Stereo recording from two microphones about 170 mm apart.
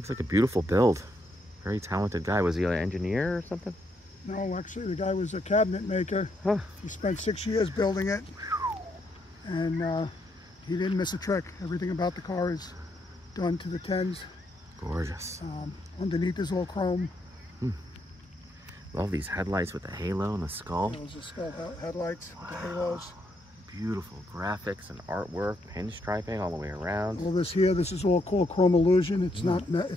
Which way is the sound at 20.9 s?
30° left (ahead or behind).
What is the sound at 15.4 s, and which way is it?
Speech, 35° left (ahead or behind).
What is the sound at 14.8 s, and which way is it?
Speech, 20° right (ahead or behind).